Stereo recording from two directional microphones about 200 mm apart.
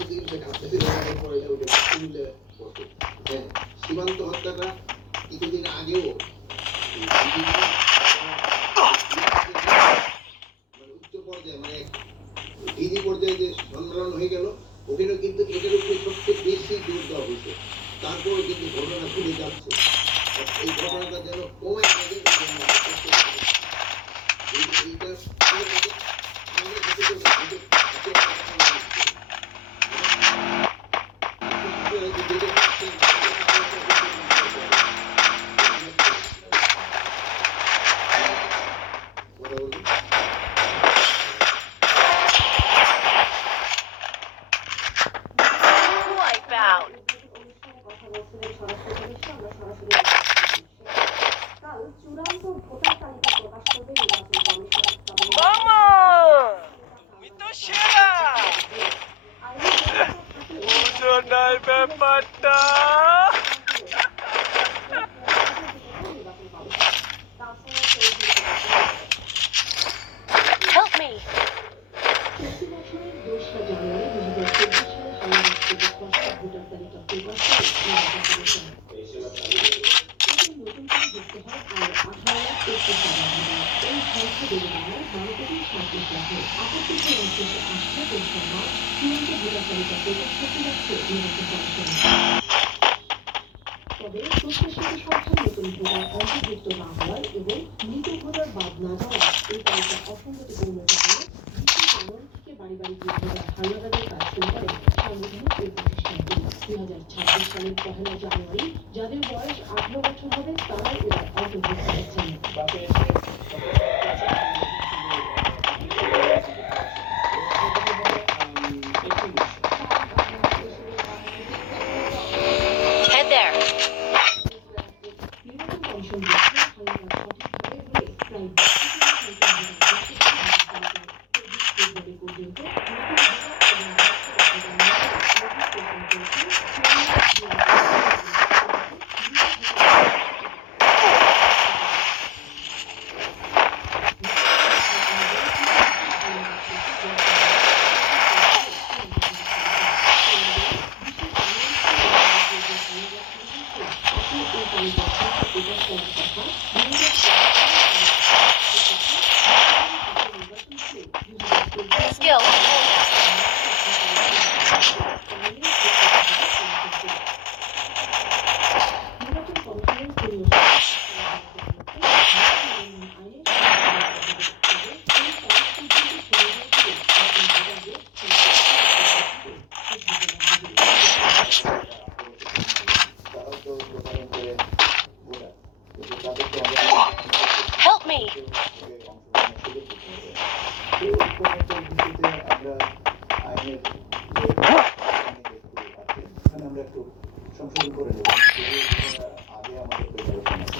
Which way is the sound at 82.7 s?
50° left (ahead or behind).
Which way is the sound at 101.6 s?
45° left (ahead or behind).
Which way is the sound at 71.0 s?
90° left.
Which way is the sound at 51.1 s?
40° left (ahead or behind).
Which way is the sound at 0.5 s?
45° left (ahead or behind).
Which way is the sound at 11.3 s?
45° left (ahead or behind).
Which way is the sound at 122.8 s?
45° left (ahead or behind).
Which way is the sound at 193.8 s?
45° left (ahead or behind).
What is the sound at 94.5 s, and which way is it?
Speech, 40° left (ahead or behind).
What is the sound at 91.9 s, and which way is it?
Music, 45° left (ahead or behind).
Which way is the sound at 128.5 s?
45° left (ahead or behind).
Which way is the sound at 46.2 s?
40° left (ahead or behind).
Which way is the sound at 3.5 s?
45° left (ahead or behind).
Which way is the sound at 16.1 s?
40° left (ahead or behind).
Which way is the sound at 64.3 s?
40° left (ahead or behind).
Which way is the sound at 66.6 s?
40° left (ahead or behind).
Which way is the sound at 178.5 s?
40° left (ahead or behind).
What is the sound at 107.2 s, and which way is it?
Speech, 45° left (ahead or behind).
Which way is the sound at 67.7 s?
40° left (ahead or behind).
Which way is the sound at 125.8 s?
40° left (ahead or behind).